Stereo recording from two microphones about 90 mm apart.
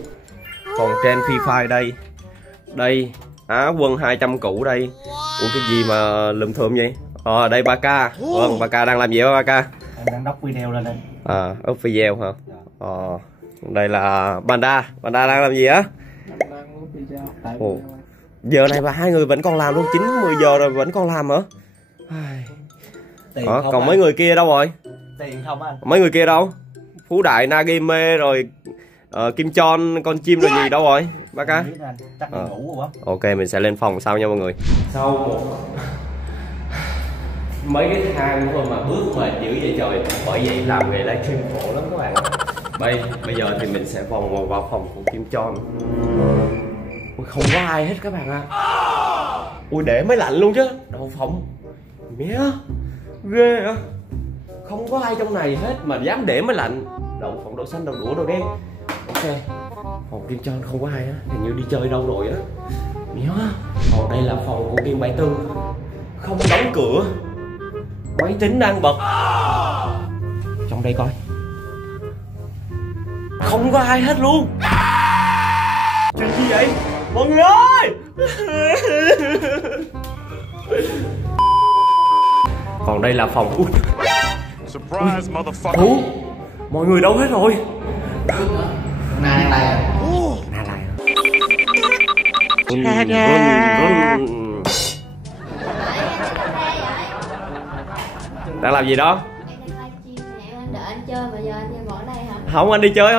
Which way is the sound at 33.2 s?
25° left (ahead or behind).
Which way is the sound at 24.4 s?
20° left (ahead or behind).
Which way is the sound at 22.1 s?
5° left (ahead or behind).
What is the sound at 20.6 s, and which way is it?
Speech, 45° left (ahead or behind).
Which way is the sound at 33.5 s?
10° left (ahead or behind).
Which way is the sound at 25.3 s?
5° right (ahead or behind).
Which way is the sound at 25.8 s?
15° left (ahead or behind).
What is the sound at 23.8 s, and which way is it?
Speech, 45° left (ahead or behind).